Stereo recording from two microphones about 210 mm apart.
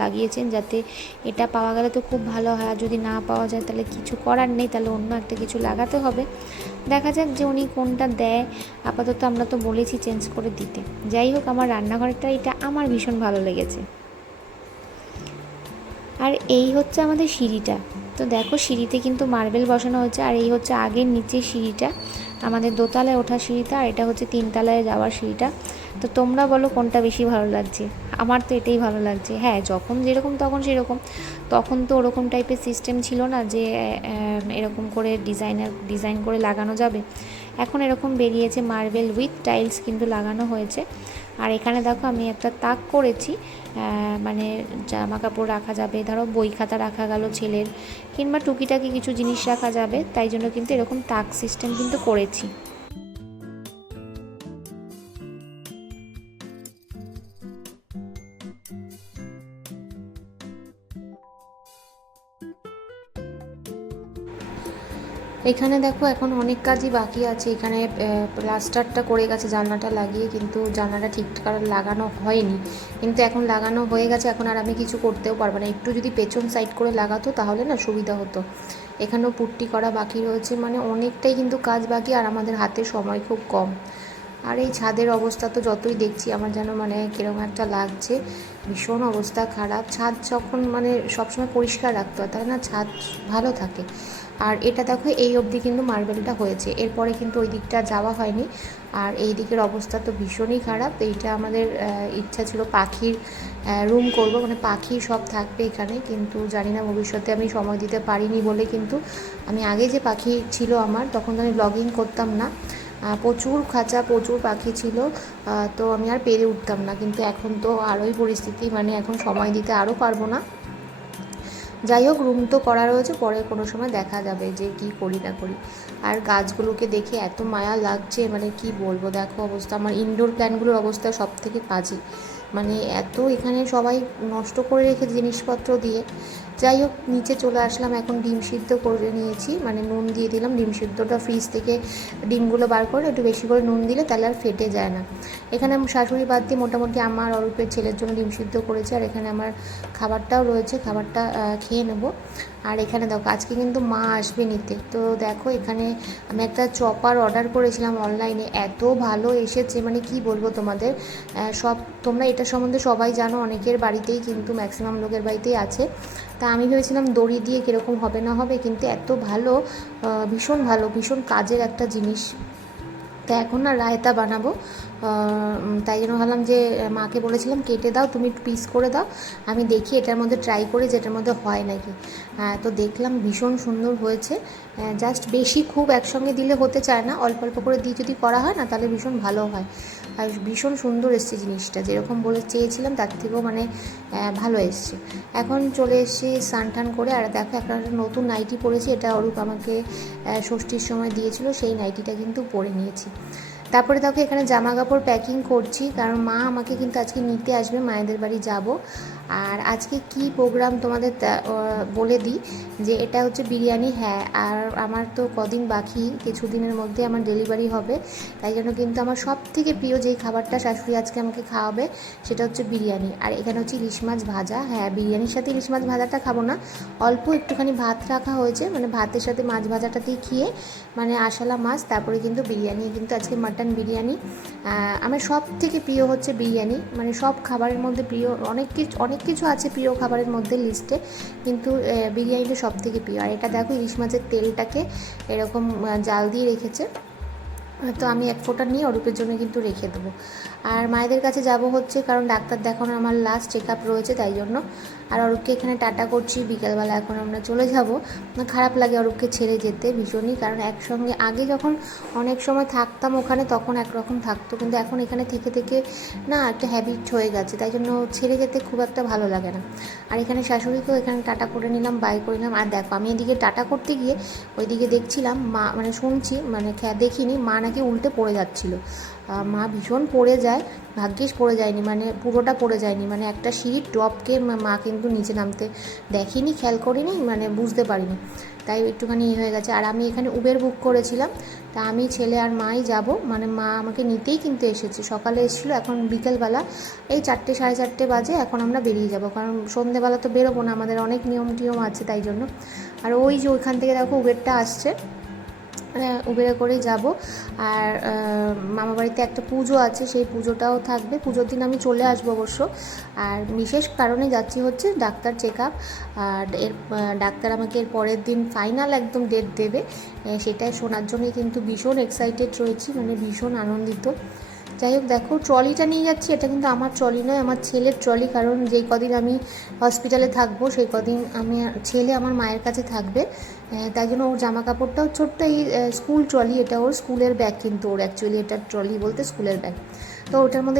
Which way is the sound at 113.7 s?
15° right (ahead or behind).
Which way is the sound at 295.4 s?
15° right (ahead or behind).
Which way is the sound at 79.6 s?
15° right (ahead or behind).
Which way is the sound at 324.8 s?
20° right (ahead or behind).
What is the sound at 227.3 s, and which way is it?
A woman's voice, 15° right (ahead or behind).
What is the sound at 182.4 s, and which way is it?
A woman's voice, 20° right (ahead or behind).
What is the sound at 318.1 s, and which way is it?
A woman's voice, 15° right (ahead or behind).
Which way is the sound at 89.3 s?
15° right (ahead or behind).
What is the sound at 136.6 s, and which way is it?
A woman's voice, 15° right (ahead or behind).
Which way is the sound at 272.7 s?
20° right (ahead or behind).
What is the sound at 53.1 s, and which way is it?
Music, centre (ahead or behind).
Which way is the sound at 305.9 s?
15° right (ahead or behind).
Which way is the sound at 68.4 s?
20° right (ahead or behind).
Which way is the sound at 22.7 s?
5° right (ahead or behind).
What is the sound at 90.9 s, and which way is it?
A woman's voice, 15° right (ahead or behind).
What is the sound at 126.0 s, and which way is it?
A woman's voice, 20° right (ahead or behind).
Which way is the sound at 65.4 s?
20° right (ahead or behind).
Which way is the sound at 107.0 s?
15° right (ahead or behind).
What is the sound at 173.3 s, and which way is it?
A woman's voice, 15° right (ahead or behind).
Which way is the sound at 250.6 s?
20° right (ahead or behind).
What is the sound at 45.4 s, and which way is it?
A woman's voice, 5° right (ahead or behind).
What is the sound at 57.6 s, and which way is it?
Music, centre (ahead or behind).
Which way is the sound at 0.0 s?
Centre (ahead or behind).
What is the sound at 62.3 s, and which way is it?
Music, centre (ahead or behind).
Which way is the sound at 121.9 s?
15° right (ahead or behind).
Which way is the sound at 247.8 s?
15° right (ahead or behind).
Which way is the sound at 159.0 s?
15° right (ahead or behind).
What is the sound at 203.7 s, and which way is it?
A woman's voice, 15° right (ahead or behind).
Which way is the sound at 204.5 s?
15° right (ahead or behind).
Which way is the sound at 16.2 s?
10° right (ahead or behind).